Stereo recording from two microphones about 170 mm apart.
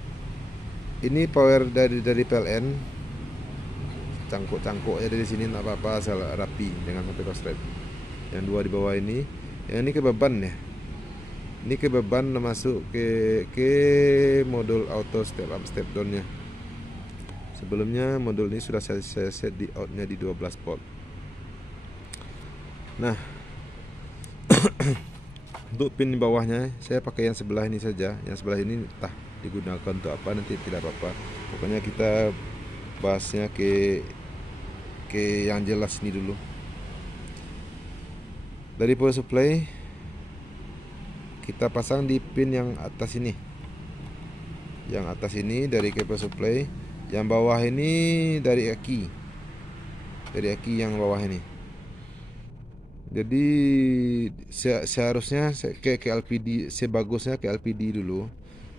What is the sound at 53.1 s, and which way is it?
Speech, 10° left (ahead or behind).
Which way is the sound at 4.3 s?
15° left (ahead or behind).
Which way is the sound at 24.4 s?
15° left (ahead or behind).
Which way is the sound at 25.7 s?
10° left (ahead or behind).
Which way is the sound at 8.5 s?
10° left (ahead or behind).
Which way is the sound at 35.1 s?
10° left (ahead or behind).